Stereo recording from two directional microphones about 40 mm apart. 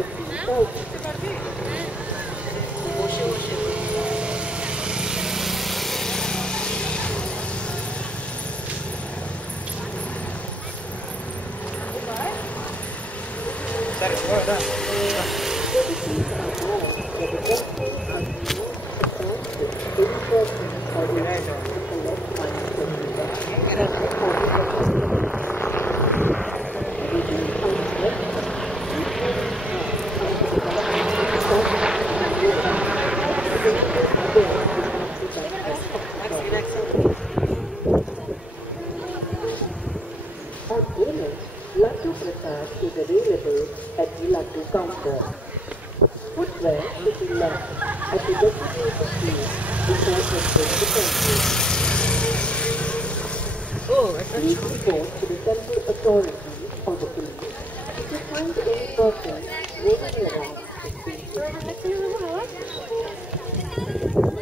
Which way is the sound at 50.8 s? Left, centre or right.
Centre.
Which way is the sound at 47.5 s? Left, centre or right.
Right.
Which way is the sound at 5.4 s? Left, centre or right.
Centre.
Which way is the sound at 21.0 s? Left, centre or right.
Left.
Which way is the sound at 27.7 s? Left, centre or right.
Left.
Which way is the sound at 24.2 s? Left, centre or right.
Left.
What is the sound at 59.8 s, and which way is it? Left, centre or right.
Run, left.